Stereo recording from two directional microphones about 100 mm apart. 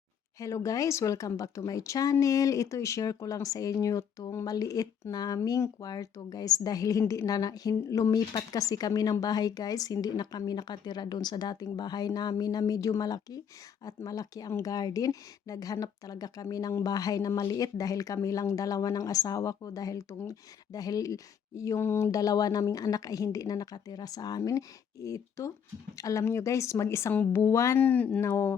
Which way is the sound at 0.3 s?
35° left (ahead or behind).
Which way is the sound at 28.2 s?
25° left (ahead or behind).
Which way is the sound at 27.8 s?
15° left (ahead or behind).